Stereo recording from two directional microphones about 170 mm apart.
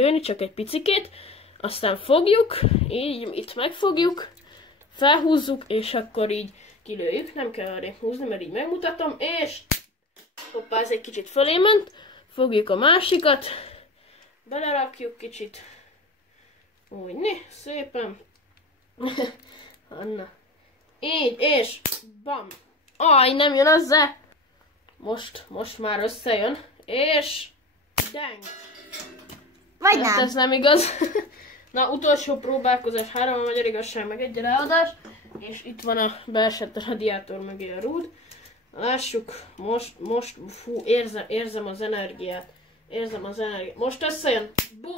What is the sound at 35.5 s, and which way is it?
Speech, 55° left (ahead or behind).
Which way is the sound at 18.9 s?
30° left (ahead or behind).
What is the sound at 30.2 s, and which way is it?
Speech, 25° left (ahead or behind).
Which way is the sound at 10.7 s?
45° left (ahead or behind).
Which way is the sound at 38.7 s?
40° left (ahead or behind).